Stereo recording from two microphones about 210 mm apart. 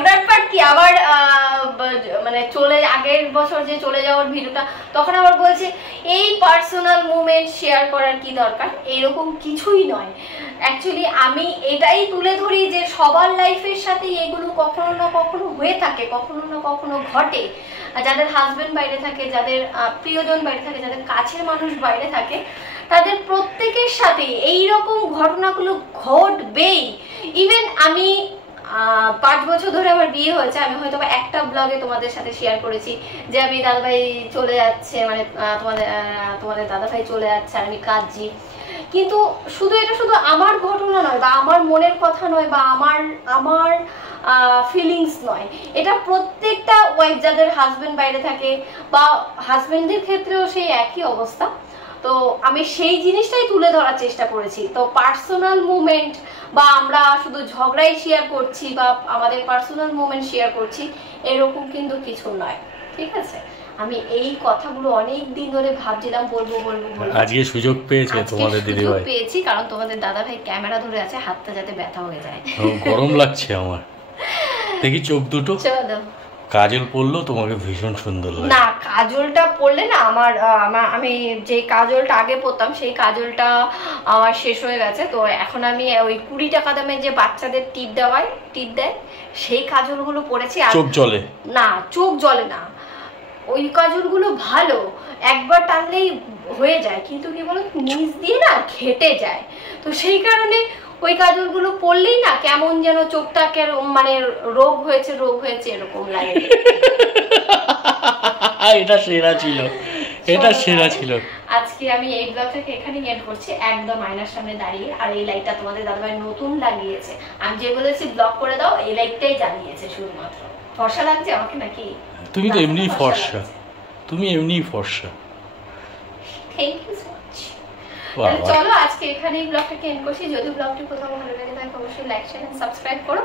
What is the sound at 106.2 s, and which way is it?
Speech, 5° left (ahead or behind).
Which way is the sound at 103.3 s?
15° right (ahead or behind).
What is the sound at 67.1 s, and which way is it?
Speech, 30° left (ahead or behind).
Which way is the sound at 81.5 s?
10° right (ahead or behind).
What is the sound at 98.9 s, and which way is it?
A woman's voice, 10° right (ahead or behind).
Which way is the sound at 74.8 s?
5° left (ahead or behind).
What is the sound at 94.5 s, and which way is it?
A woman's voice, 10° right (ahead or behind).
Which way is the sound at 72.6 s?
5° right (ahead or behind).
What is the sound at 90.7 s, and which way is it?
A woman's voice, centre (ahead or behind).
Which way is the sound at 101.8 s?
15° right (ahead or behind).